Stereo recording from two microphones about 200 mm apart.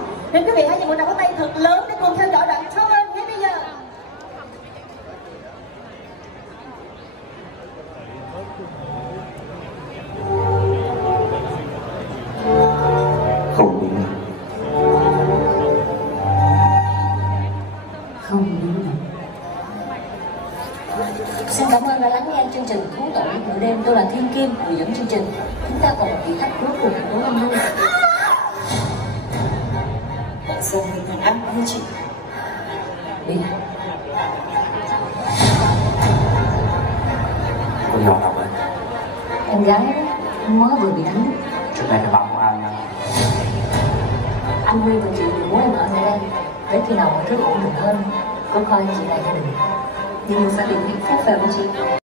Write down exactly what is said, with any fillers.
Nên quý vị hãy dành một tràng pháo tay thật lớn để cùng theo dõi đoạn show ngay bây giờ. Không đúng rồi. Không đúng rồi. Xin cảm ơn đã lắng nghe chương trình Thú Tội Nửa Đêm. Tôi là Thiên Kim, người dẫn chương trình. Chúng ta còn một vị khách cuối cùng của anh luôn. Bạn Sơn thì thằng ăn như chị. Đi. Con nhỏ nào vậy? Em gái đó, mới vừa bị đánh. Trước đây là bạn của anh. Anh Huy và chị đều muốn em ở lại đây. Để khi nào mọi thứ ổn định hơn, có coi chị này gia đình. Nhưng mà xác định hạnh phúc về với chị.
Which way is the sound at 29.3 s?
55° left (ahead or behind).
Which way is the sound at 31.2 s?
55° left (ahead or behind).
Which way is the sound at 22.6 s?
55° left (ahead or behind).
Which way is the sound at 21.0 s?
55° left (ahead or behind).